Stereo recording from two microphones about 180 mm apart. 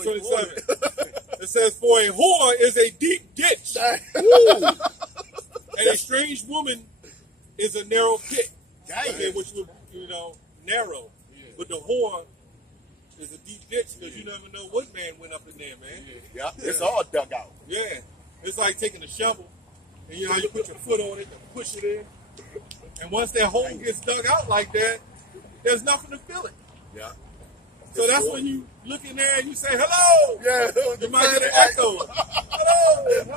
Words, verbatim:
twenty-seven. It says, for a whore is a deep ditch. And a strange woman is a narrow pit. Okay, which would, you know, narrow. Yeah. But the whore is a deep ditch because you never know what man went up in there, man. Yeah, yeah. It's all dug out. Yeah. It's like taking a shovel and you know you put your foot on it and push it in. And once that hole gets dug out like that, there's nothing to fill it. Yeah. So it's that's cool. When you look in there and you say, hello. Yeah. You might get an echo. Hello.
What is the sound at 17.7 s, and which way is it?
A man's voice, 40° right (ahead or behind).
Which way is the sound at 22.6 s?
50° right (ahead or behind).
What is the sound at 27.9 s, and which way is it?
Speech, 55° right (ahead or behind).